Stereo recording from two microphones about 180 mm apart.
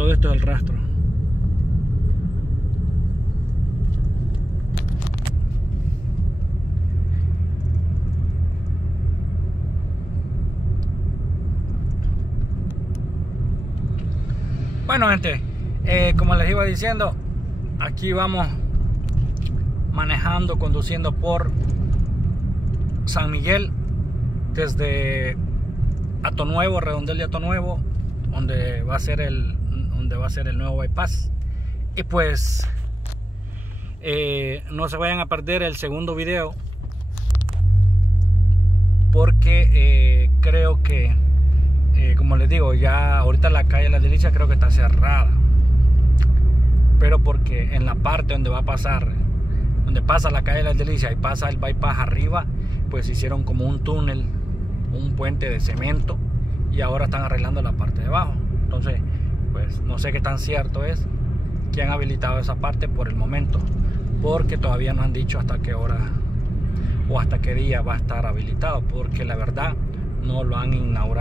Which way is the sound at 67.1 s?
25° right (ahead or behind).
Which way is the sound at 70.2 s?
25° right (ahead or behind).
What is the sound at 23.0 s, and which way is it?
Speech, 20° right (ahead or behind).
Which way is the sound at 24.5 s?
20° right (ahead or behind).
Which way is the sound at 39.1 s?
25° right (ahead or behind).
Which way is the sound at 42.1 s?
25° right (ahead or behind).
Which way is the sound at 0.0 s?
15° right (ahead or behind).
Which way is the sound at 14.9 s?
25° right (ahead or behind).